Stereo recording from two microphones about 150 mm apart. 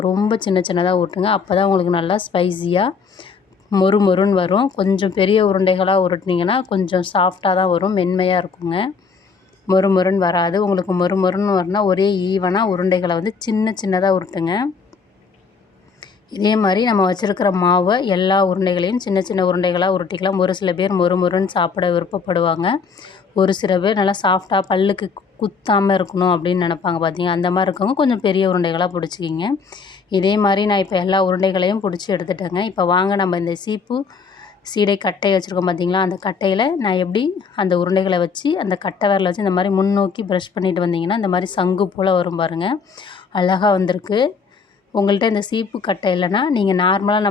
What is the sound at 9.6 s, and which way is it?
Speech, 25° left (ahead or behind).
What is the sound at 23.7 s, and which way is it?
A woman's voice, 30° left (ahead or behind).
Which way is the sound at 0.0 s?
30° left (ahead or behind).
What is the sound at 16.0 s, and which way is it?
Speech, 30° left (ahead or behind).